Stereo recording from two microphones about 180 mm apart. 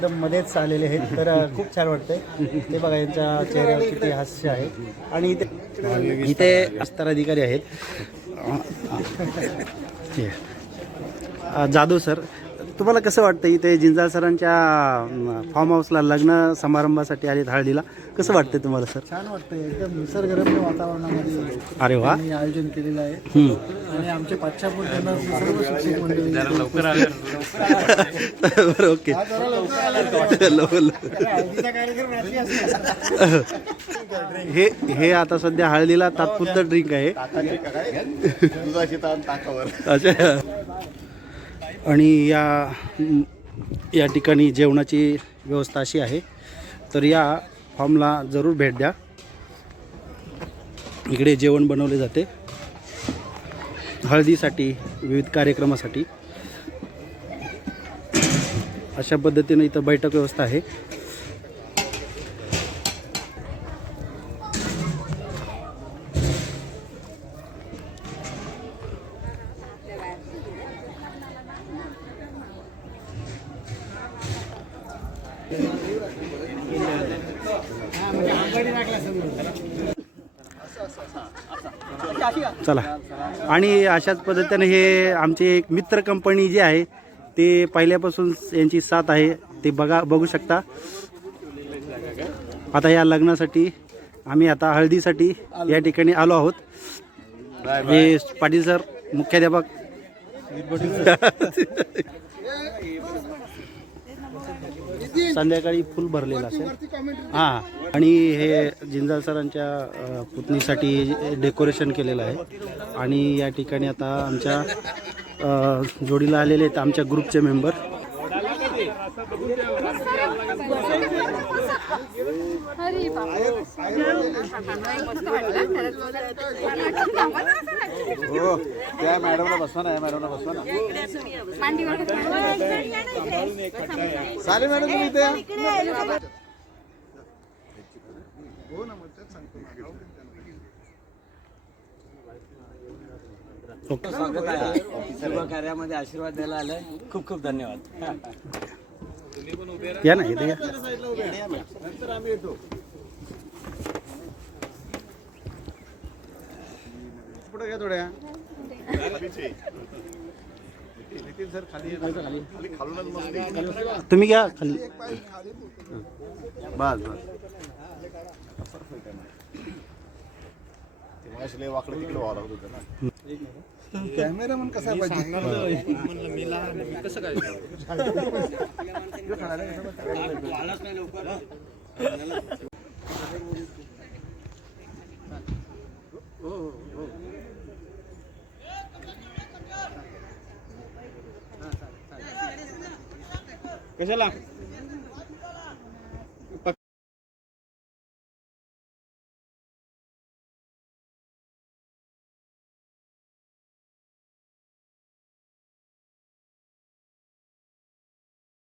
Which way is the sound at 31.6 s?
45° right (ahead or behind).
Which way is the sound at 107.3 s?
5° left (ahead or behind).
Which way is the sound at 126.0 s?
20° right (ahead or behind).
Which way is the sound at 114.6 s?
65° right (ahead or behind).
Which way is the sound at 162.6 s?
10° left (ahead or behind).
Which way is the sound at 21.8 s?
5° right (ahead or behind).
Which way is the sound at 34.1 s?
15° right (ahead or behind).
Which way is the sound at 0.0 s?
15° left (ahead or behind).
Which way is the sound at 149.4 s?
65° right (ahead or behind).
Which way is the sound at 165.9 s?
25° left (ahead or behind).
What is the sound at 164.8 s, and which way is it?
Speech, 15° right (ahead or behind).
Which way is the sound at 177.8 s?
20° right (ahead or behind).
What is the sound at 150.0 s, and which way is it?
Speech, 10° right (ahead or behind).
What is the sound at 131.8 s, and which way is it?
Speech, 35° right (ahead or behind).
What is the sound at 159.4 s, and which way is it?
A man's voice, centre (ahead or behind).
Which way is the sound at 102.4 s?
70° right (ahead or behind).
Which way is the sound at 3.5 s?
60° left (ahead or behind).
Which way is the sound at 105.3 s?
10° left (ahead or behind).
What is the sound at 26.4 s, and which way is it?
A man's voice, centre (ahead or behind).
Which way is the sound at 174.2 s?
60° right (ahead or behind).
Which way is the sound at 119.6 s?
35° right (ahead or behind).